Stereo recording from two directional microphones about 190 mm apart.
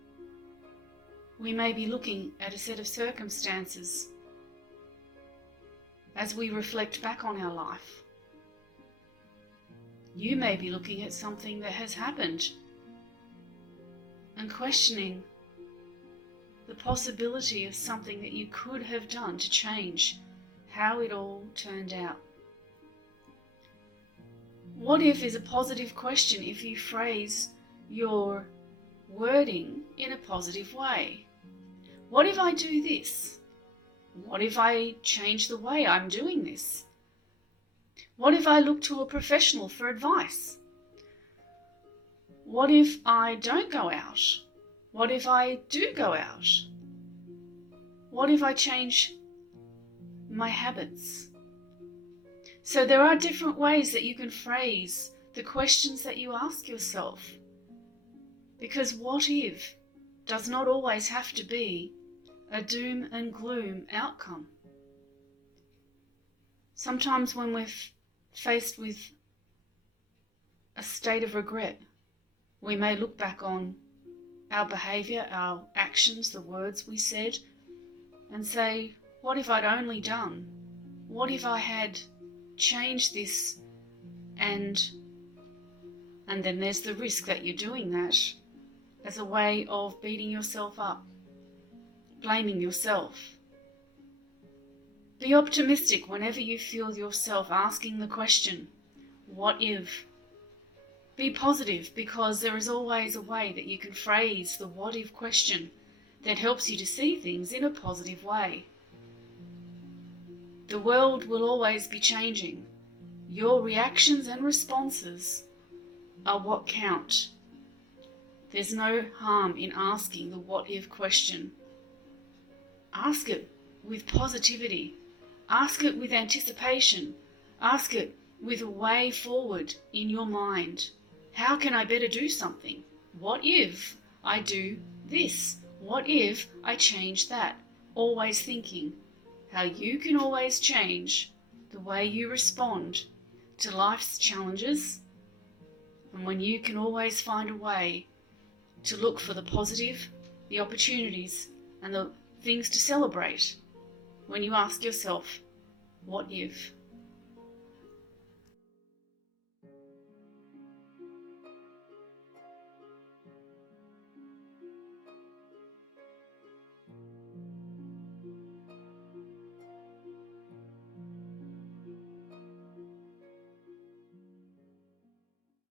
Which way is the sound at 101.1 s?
20° right (ahead or behind).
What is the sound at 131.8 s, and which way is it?
Speech, 20° right (ahead or behind).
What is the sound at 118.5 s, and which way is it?
Speech, 20° right (ahead or behind).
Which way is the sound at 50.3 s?
15° right (ahead or behind).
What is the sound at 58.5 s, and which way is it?
A woman's voice, 20° right (ahead or behind).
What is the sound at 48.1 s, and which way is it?
Speech, 15° right (ahead or behind).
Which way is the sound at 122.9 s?
20° right (ahead or behind).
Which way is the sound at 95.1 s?
20° right (ahead or behind).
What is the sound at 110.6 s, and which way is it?
Speech, 20° right (ahead or behind).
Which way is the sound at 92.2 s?
20° right (ahead or behind).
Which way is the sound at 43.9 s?
20° right (ahead or behind).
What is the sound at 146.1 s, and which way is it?
Speech, 20° right (ahead or behind).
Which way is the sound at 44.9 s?
20° right (ahead or behind).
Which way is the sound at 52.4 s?
20° right (ahead or behind).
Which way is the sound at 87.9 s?
20° right (ahead or behind).